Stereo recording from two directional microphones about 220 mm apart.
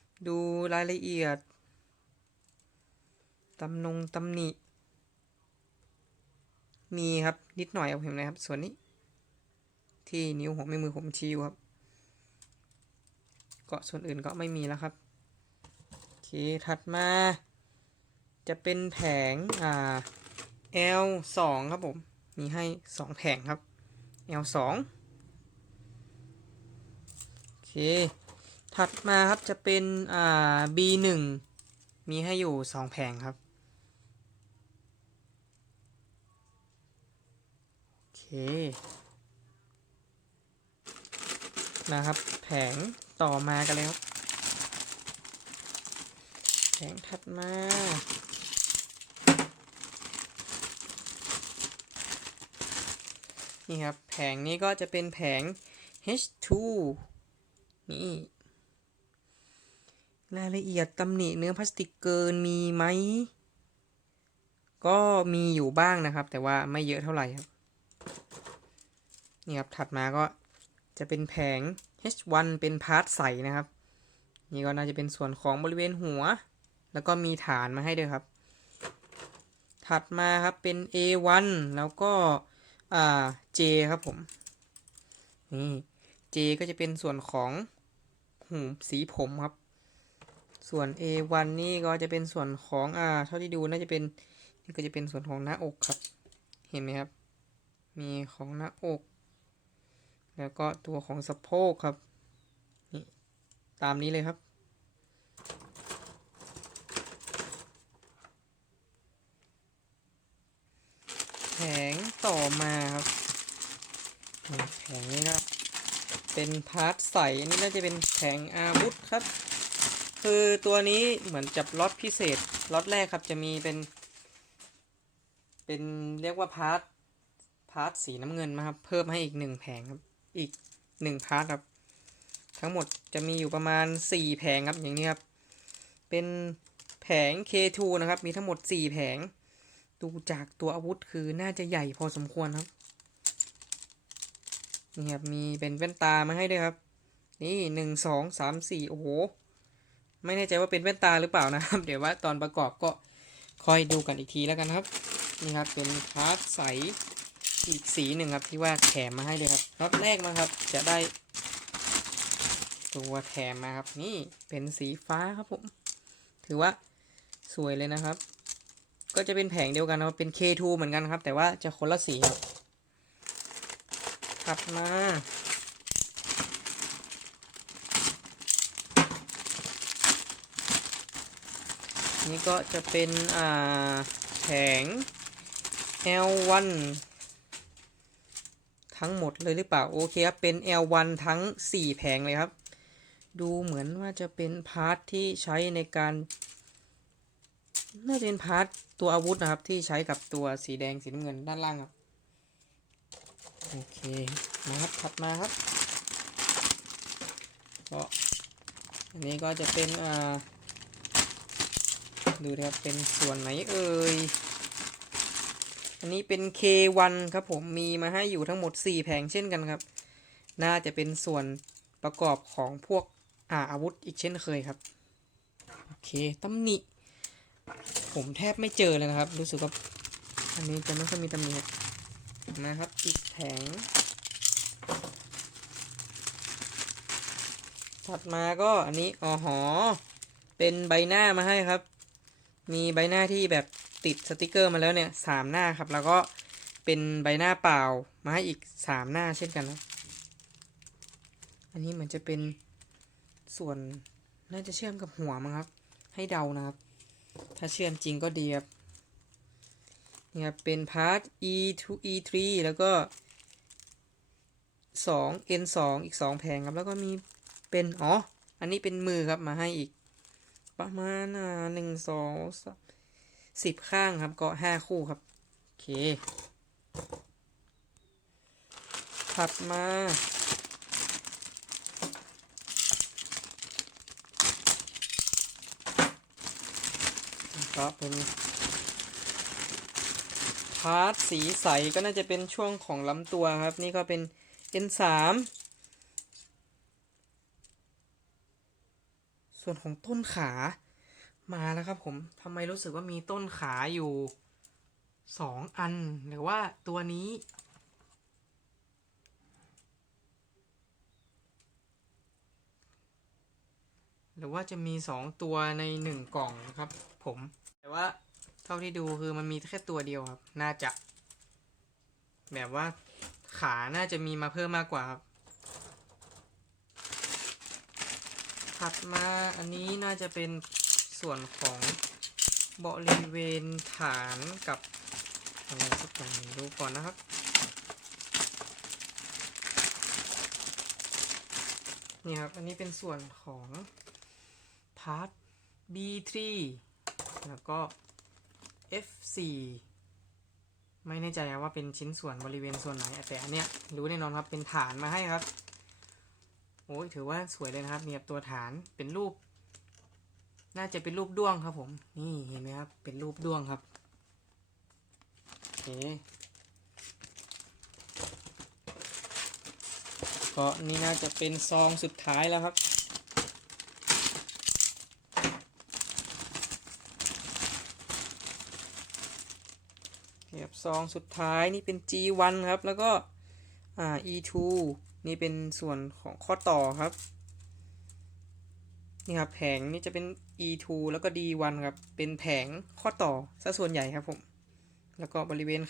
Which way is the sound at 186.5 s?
10° right (ahead or behind).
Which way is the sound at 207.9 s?
30° left (ahead or behind).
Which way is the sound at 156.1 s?
30° left (ahead or behind).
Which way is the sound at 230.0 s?
10° right (ahead or behind).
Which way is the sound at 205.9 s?
5° right (ahead or behind).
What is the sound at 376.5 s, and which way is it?
Crumpling, 10° right (ahead or behind).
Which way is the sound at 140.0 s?
10° right (ahead or behind).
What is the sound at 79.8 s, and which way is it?
Speech, 20° right (ahead or behind).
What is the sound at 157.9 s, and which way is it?
Speech, 5° right (ahead or behind).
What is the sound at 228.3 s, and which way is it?
Speech, 30° left (ahead or behind).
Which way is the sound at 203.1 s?
5° right (ahead or behind).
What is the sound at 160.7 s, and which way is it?
Speech, centre (ahead or behind).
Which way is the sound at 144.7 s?
10° right (ahead or behind).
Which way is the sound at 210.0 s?
25° left (ahead or behind).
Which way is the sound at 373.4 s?
5° right (ahead or behind).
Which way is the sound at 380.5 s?
5° left (ahead or behind).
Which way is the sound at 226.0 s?
30° left (ahead or behind).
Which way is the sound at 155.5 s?
15° left (ahead or behind).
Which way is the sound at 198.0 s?
20° right (ahead or behind).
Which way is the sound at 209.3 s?
25° left (ahead or behind).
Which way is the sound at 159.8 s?
25° left (ahead or behind).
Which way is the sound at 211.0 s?
10° right (ahead or behind).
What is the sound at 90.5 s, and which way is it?
Speech, 15° right (ahead or behind).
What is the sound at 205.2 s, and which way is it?
Speech, 20° left (ahead or behind).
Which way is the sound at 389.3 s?
10° right (ahead or behind).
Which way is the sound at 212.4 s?
25° left (ahead or behind).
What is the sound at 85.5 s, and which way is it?
Speech, 10° right (ahead or behind).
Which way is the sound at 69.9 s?
Centre (ahead or behind).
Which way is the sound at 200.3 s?
Centre (ahead or behind).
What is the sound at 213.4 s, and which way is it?
Speech, centre (ahead or behind).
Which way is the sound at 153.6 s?
30° left (ahead or behind).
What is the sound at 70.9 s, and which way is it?
Speech, 15° right (ahead or behind).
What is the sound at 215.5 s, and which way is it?
Speech, 5° right (ahead or behind).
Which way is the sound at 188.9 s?
15° right (ahead or behind).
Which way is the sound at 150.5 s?
15° right (ahead or behind).